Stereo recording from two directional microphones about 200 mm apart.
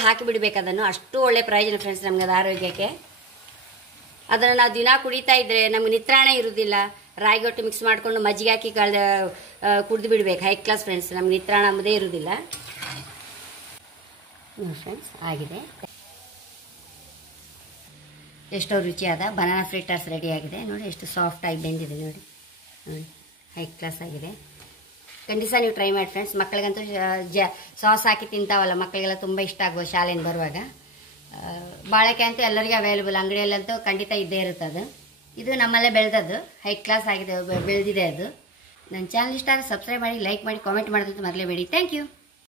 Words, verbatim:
ಹಾಕಿ ಬಿಡಬೇಕು ಅದನ್ನು. ಅಷ್ಟು ಒಳ್ಳೆ ಪ್ರಯೋಜನ ಫ್ರೆಂಡ್ಸ್ ನಮ್ಗೆ ಅದು ಆರೋಗ್ಯಕ್ಕೆ. ಅದನ್ನು ನಾವು ದಿನ ಕುಡಿತಾ ಇದ್ರೆ ನಮ್ಗೆ ನಿತ್ರಾಣೆ ಇರುವುದಿಲ್ಲ. ರಾಗಿ ಹೊಟ್ಟು ಮಿಕ್ಸ್ ಮಾಡಿಕೊಂಡು ಮಜ್ಜಿಗೆ ಹಾಕಿ ಕಳೆದ ಕುಡಿದು ಬಿಡ್ಬೇಕು. ಹೈ ಕ್ಲಾಸ್ ಫ್ರೆಂಡ್ಸ್, ನಮ್ಗೆ ನಿತ್ರಾಣ ಅಂಬುದೇ ಇರುವುದಿಲ್ಲ. ಫ್ರೆಂಡ್ಸ್ ಆಗಿದೆ, ಎಷ್ಟೋ ರುಚಿಯಾದ ಬನಾನಾ ಫ್ರಿಟರ್ಸ್ ರೆಡಿ ಆಗಿದೆ ನೋಡಿ. ಎಷ್ಟು ಸಾಫ್ಟ್ ಆಗಿ ಬೆಂದಿದೆ ನೋಡಿ, ನೋಡಿ ಹೈ ಕ್ಲಾಸ್ ಆಗಿದೆ. ಖಂಡಿತ ನೀವು ಟ್ರೈ ಮಾಡಿ ಫ್ರೆಂಡ್ಸ್. ಮಕ್ಕಳಿಗಂತೂ ಜ ಸಾಸ್ ಹಾಕಿ ತಿಂತಾವಲ್ಲ, ಮಕ್ಕಳಿಗೆಲ್ಲ ತುಂಬ ಇಷ್ಟ ಆಗ್ಬೋದು ಶಾಲೆಯಿಂದ ಬರುವಾಗ. ಬಾಳೆಕಾಯಿ ಅಂತೂ ಎಲ್ಲರಿಗೂ ಅವೈಲೇಬಲ್, ಅಂಗಡಿಯಲ್ಲಂತೂ ಖಂಡಿತ ಇದ್ದೇ ಇರುತ್ತೆ ಅದು. ಇದು ನಮ್ಮಲ್ಲೇ ಬೆಳೆದದ್ದು, ಹೈ ಕ್ಲಾಸ್ ಆಗಿದೆ, ಬೆಳೆದಿದೆ ಅದು. ನನ್ನ ಚಾನಲ್ ಇಷ್ಟ ಆದರೆ ಸಬ್ಸ್ಕ್ರೈಬ್ ಮಾಡಿ, ಲೈಕ್ ಮಾಡಿ, ಕಾಮೆಂಟ್ ಮಾಡೋದಂತ ಮೊದಲೇ ಬೇಡಿ. Thank you.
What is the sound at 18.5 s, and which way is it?
A woman's voice, 40° left (ahead or behind).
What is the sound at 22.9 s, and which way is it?
Speech, 45° left (ahead or behind).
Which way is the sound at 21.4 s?
40° left (ahead or behind).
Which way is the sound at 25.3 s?
45° left (ahead or behind).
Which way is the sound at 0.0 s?
30° right (ahead or behind).